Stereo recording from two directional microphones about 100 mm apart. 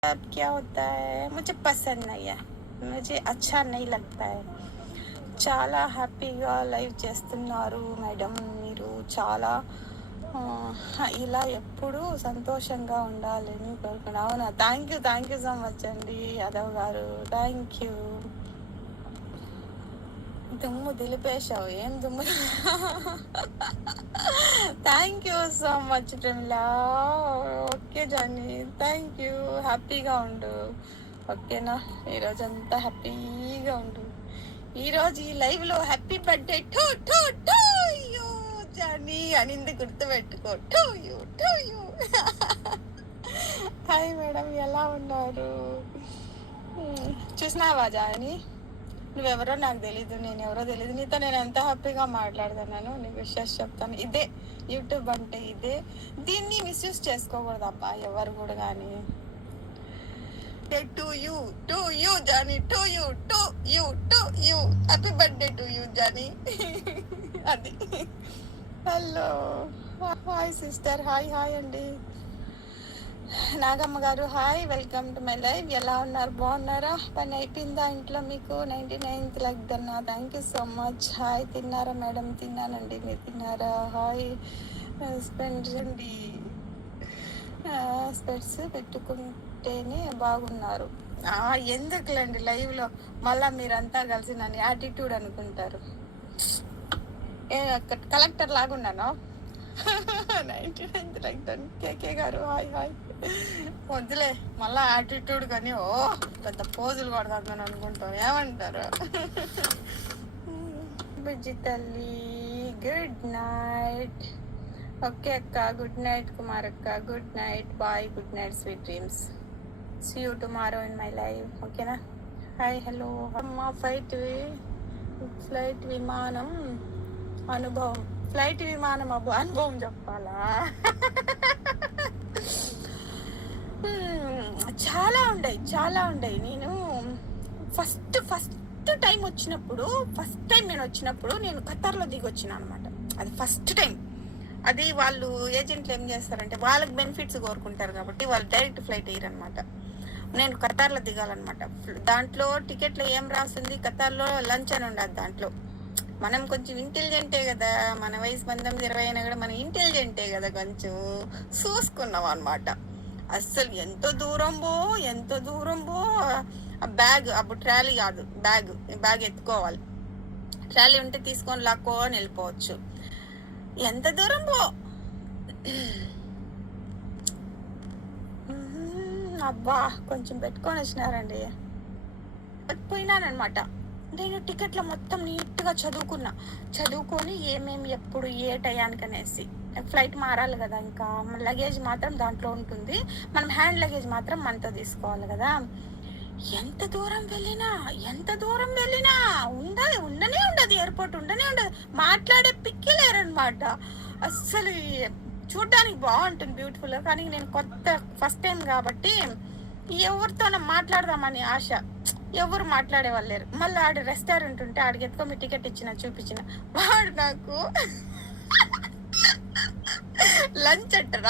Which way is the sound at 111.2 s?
30° right (ahead or behind).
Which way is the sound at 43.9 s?
45° right (ahead or behind).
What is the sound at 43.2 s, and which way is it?
Gasp, 40° right (ahead or behind).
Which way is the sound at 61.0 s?
45° right (ahead or behind).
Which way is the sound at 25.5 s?
40° right (ahead or behind).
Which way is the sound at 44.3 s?
45° right (ahead or behind).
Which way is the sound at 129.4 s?
25° right (ahead or behind).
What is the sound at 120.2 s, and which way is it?
Speech, 30° right (ahead or behind).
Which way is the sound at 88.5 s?
45° right (ahead or behind).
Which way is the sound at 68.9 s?
40° right (ahead or behind).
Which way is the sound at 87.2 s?
45° right (ahead or behind).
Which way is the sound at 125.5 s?
30° right (ahead or behind).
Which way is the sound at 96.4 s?
45° right (ahead or behind).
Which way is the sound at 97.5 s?
45° right (ahead or behind).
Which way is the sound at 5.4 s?
40° right (ahead or behind).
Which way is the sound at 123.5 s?
25° right (ahead or behind).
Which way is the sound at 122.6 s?
35° right (ahead or behind).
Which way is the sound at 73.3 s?
45° right (ahead or behind).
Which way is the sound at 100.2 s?
40° right (ahead or behind).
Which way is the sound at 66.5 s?
45° right (ahead or behind).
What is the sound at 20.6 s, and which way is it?
Speech, 40° right (ahead or behind).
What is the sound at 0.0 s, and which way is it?
Speech, 35° right (ahead or behind).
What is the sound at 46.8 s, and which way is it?
A woman's voice, 40° right (ahead or behind).